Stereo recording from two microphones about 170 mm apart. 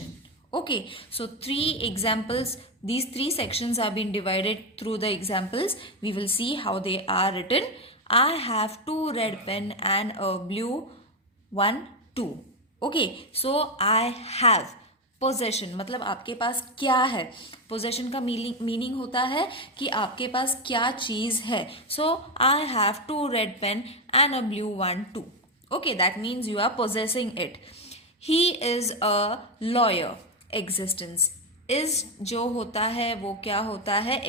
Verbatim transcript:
section. Okay, so three examples, these three sections have been divided through the examples. We will see how they are written. I have two red pen and a blue one, two. Okay, so I have. Possession मतलब आपके पास क्या है. Possession का meaning होता है कि आपके पास क्या चीज है. सो I have to red pen and a blue one two. Okay, that means you are possessing it. He is a lawyer. Existence is जो होता है वो क्या होता है,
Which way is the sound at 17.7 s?
35° left (ahead or behind).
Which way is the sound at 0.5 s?
30° left (ahead or behind).